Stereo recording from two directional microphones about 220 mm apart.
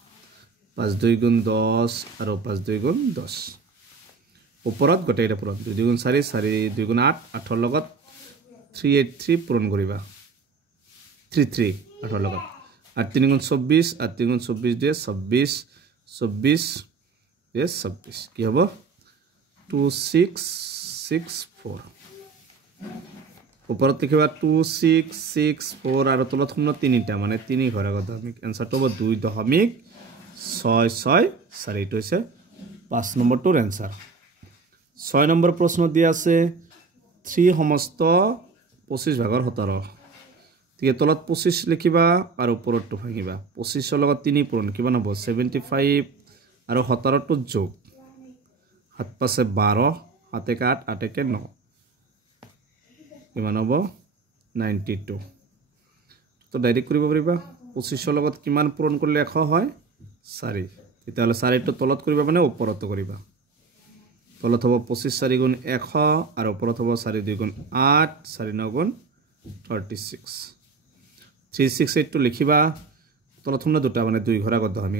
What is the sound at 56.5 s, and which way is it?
Speech, 45° right (ahead or behind).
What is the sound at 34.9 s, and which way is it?
Speech, 40° right (ahead or behind).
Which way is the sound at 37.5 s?
40° right (ahead or behind).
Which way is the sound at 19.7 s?
50° right (ahead or behind).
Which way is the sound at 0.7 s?
50° right (ahead or behind).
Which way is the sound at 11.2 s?
45° right (ahead or behind).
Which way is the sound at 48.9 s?
45° right (ahead or behind).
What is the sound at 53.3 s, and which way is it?
Speech, 45° right (ahead or behind).